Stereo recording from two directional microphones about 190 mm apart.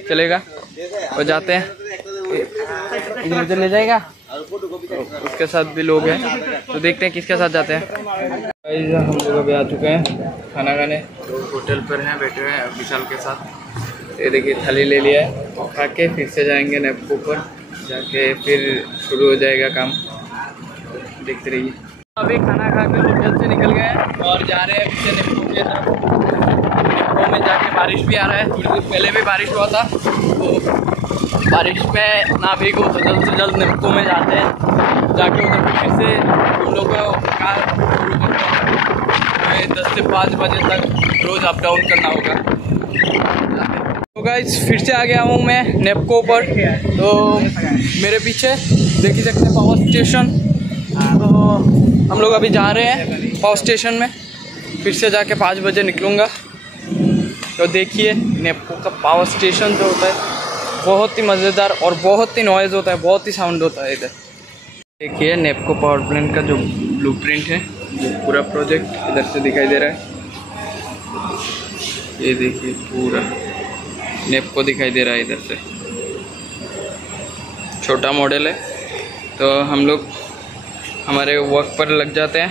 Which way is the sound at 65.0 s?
Centre (ahead or behind).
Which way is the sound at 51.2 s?
10° right (ahead or behind).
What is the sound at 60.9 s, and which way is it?
Speech, centre (ahead or behind).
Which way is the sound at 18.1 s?
5° left (ahead or behind).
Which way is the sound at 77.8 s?
Centre (ahead or behind).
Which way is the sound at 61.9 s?
Centre (ahead or behind).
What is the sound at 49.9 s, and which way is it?
Speech, 10° left (ahead or behind).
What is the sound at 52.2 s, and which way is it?
Speech, 5° left (ahead or behind).